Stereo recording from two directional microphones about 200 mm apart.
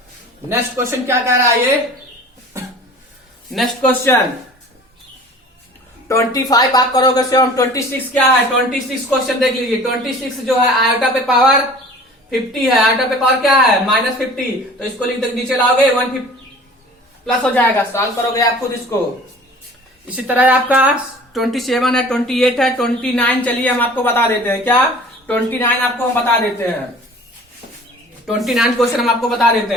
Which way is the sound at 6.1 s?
15° left (ahead or behind).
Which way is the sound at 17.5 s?
10° left (ahead or behind).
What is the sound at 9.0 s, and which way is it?
A woman's voice, centre (ahead or behind).